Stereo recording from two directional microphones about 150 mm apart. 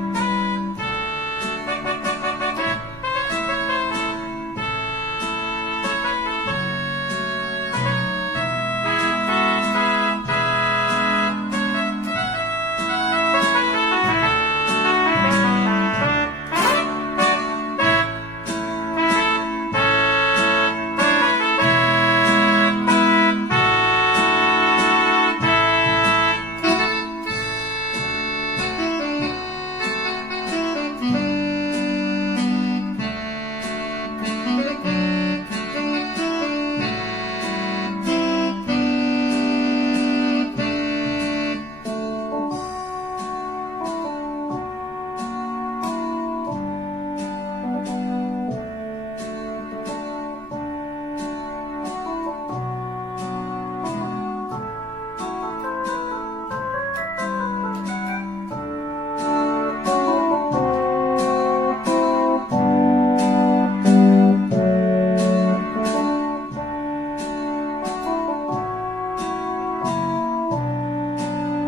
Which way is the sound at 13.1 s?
15° left (ahead or behind).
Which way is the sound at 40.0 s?
15° left (ahead or behind).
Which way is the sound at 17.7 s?
20° left (ahead or behind).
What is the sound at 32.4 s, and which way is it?
Music, 15° left (ahead or behind).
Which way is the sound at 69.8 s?
20° left (ahead or behind).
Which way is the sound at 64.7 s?
35° left (ahead or behind).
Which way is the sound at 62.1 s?
20° left (ahead or behind).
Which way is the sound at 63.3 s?
15° left (ahead or behind).